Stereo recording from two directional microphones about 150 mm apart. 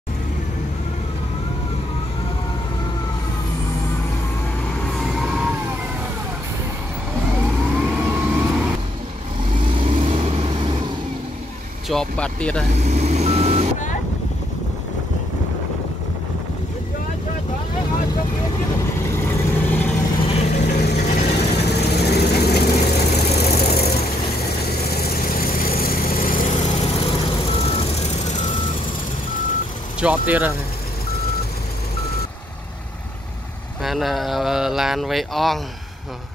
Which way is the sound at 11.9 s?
5° left (ahead or behind).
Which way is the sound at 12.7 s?
50° right (ahead or behind).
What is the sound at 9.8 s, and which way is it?
Vehicle, 40° right (ahead or behind).